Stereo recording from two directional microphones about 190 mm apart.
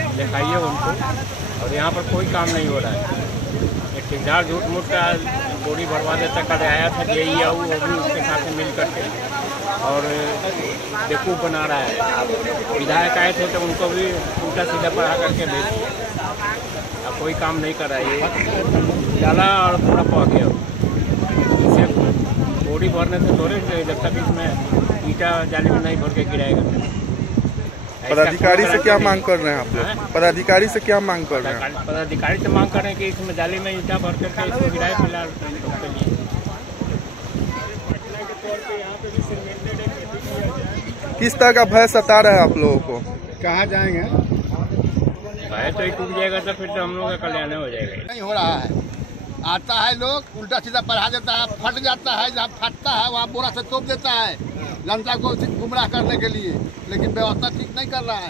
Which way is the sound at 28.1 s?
10° left (ahead or behind).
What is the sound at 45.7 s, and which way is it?
A man's voice, 5° left (ahead or behind).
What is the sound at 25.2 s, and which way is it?
Speech, 5° left (ahead or behind).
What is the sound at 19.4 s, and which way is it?
Vehicle, 5° left (ahead or behind).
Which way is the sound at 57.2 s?
5° left (ahead or behind).